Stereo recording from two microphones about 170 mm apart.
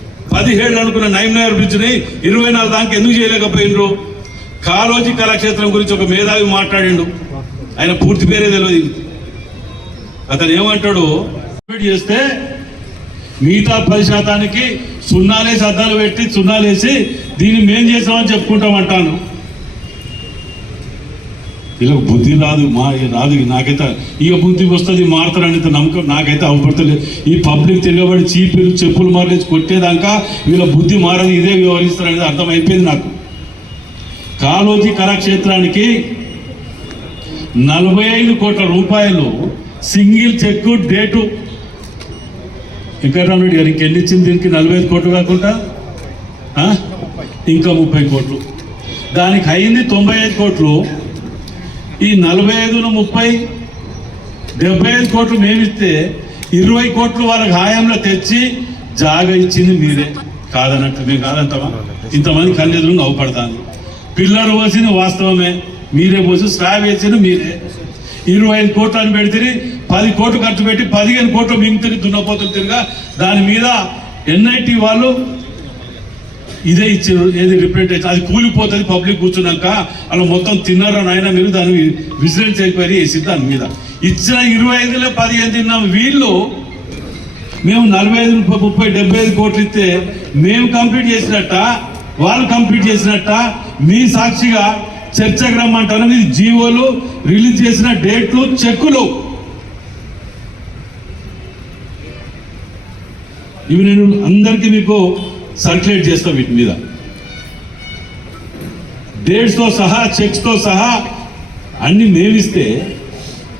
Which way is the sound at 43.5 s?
15° left (ahead or behind).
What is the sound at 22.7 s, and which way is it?
A man's voice, centre (ahead or behind).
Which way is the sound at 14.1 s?
Centre (ahead or behind).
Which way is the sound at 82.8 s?
20° left (ahead or behind).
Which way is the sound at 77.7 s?
20° left (ahead or behind).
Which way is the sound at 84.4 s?
Centre (ahead or behind).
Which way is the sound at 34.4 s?
Centre (ahead or behind).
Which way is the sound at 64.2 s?
20° left (ahead or behind).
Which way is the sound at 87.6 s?
5° right (ahead or behind).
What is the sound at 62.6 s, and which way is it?
Speech, 20° left (ahead or behind).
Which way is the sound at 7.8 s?
10° left (ahead or behind).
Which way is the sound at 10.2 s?
10° left (ahead or behind).